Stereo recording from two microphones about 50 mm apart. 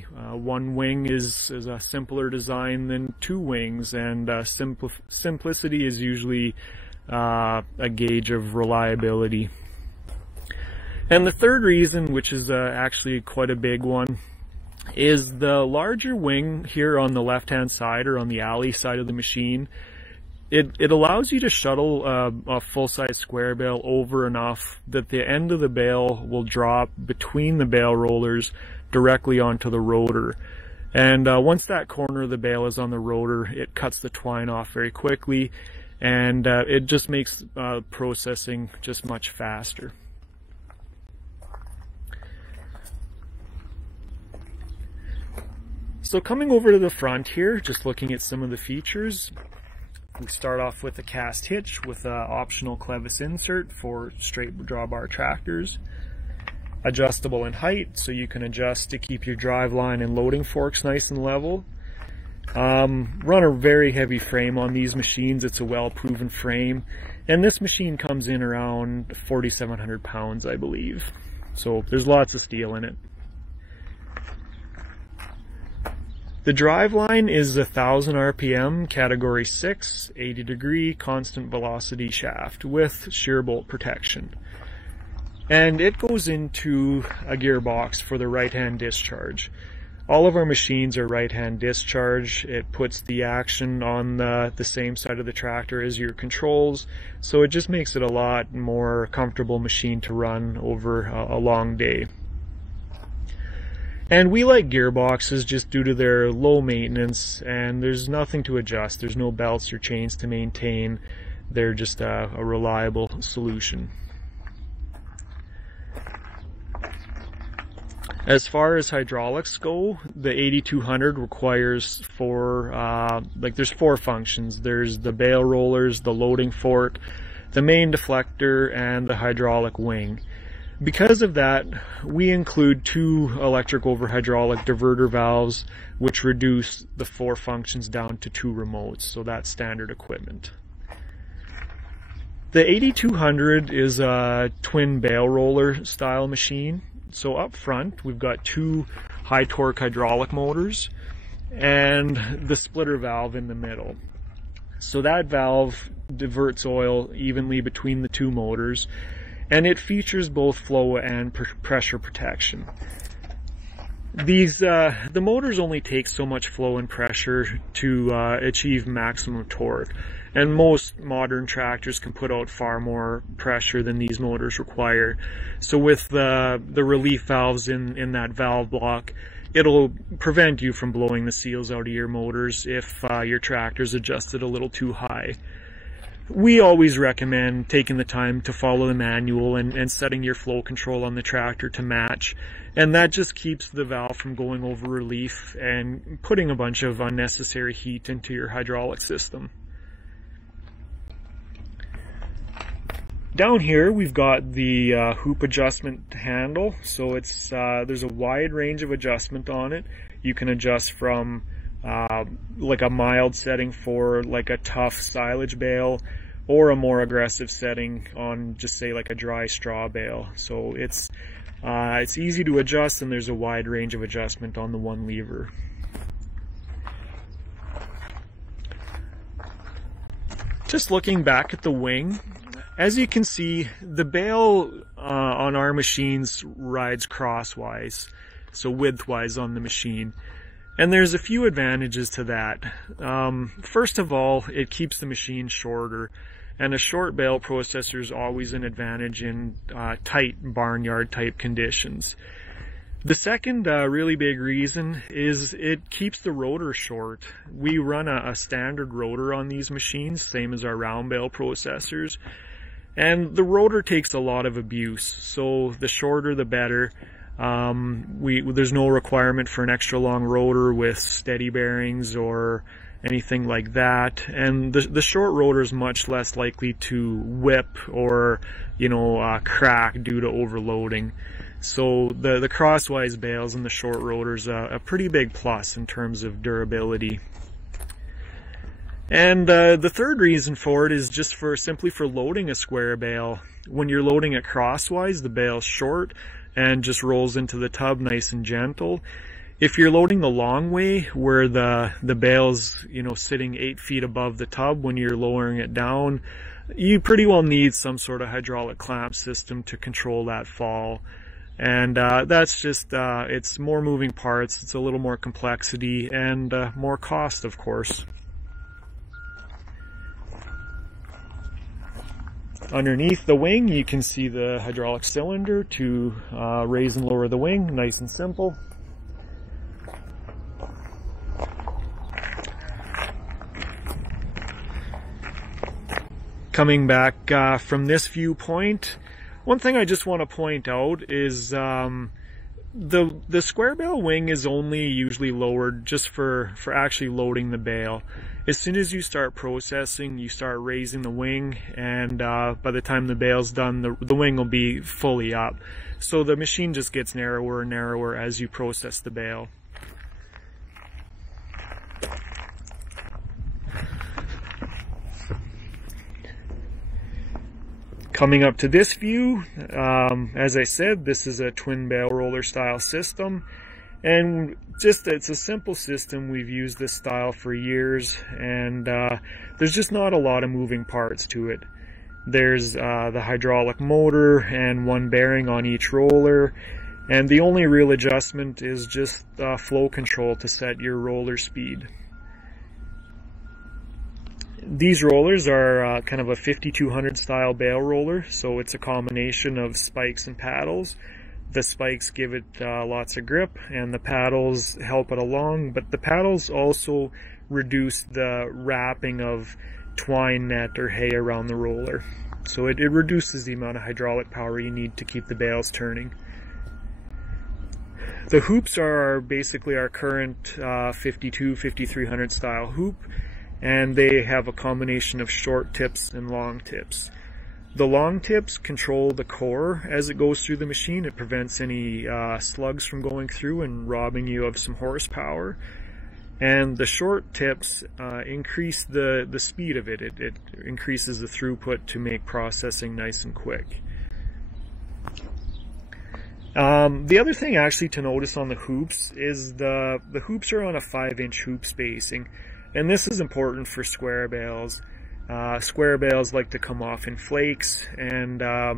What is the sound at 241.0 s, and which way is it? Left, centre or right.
Speech, left.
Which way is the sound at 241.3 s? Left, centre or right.
Left.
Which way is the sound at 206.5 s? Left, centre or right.
Left.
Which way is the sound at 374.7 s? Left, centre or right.
Left.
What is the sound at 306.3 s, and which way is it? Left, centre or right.
Speech, left.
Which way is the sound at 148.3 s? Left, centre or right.
Left.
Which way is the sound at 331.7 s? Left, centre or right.
Right.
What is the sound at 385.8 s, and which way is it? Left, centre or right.
Speech, left.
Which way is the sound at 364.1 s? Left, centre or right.
Right.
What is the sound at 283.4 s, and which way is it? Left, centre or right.
Speech, left.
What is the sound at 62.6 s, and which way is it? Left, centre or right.
Speech, left.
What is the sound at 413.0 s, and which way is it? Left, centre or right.
Speech, left.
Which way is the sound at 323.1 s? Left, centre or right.
Left.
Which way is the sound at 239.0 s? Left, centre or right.
Centre.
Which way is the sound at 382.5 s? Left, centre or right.
Left.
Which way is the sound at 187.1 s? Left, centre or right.
Left.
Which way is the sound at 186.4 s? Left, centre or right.
Left.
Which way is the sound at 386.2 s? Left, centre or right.
Left.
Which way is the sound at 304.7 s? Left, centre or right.
Left.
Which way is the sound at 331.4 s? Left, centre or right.
Right.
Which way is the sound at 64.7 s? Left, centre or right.
Left.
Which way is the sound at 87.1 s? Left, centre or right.
Left.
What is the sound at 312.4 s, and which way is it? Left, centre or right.
Speech, left.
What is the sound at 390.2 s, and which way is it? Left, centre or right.
Speech, left.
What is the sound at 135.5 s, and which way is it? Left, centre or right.
Speech, left.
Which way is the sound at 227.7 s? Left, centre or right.
Right.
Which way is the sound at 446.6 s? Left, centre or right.
Left.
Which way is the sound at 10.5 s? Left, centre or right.
Left.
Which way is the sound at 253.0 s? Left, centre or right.
Left.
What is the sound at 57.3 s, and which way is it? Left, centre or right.
Speech, left.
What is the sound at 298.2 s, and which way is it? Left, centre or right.
Speech, left.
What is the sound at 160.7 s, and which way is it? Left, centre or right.
Speech, left.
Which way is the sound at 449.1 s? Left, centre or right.
Left.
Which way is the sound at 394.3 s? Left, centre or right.
Left.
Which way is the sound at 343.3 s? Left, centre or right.
Left.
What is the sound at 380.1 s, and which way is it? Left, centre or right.
Speech, left.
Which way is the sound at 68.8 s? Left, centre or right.
Left.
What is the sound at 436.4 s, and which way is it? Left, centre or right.
Speech, left.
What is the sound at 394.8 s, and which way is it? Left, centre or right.
Speech, left.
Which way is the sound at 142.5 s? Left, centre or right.
Left.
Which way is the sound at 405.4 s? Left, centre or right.
Left.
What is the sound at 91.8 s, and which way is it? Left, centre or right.
Speech, left.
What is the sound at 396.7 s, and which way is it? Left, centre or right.
Speech, left.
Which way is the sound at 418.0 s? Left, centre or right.
Left.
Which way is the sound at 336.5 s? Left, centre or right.
Centre.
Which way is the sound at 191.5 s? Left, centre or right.
Left.